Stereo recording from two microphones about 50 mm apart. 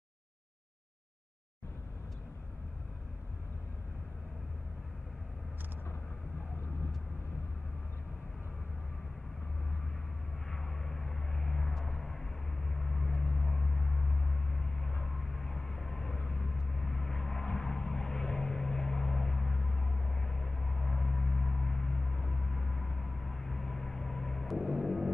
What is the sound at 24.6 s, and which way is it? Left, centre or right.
Rumble, right.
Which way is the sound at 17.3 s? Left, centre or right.
Centre.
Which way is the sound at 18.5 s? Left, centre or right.
Centre.